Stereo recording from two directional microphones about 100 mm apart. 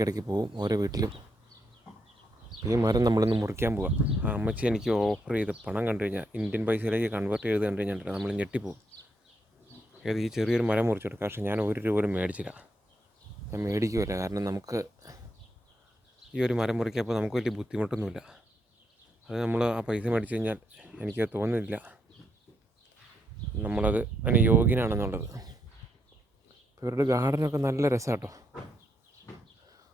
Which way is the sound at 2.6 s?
40° right (ahead or behind).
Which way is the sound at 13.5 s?
30° right (ahead or behind).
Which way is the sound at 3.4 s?
25° right (ahead or behind).